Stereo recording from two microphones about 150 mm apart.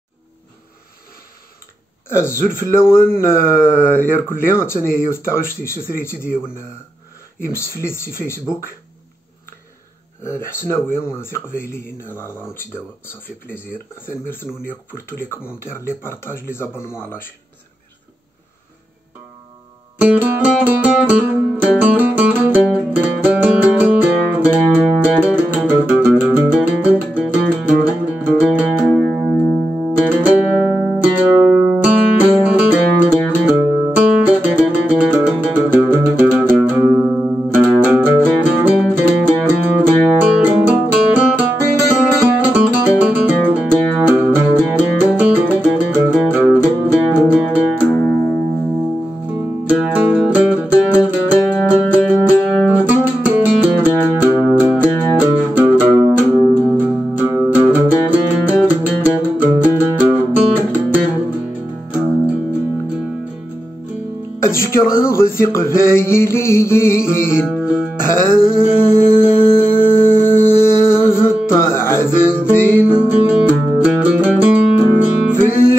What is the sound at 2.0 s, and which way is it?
Speech, 20° left (ahead or behind).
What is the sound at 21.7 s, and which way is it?
Music, 10° right (ahead or behind).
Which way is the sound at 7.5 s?
20° left (ahead or behind).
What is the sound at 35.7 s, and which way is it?
Music, 10° right (ahead or behind).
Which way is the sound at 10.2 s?
15° left (ahead or behind).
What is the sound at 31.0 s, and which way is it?
Music, 10° right (ahead or behind).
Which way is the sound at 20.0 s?
10° right (ahead or behind).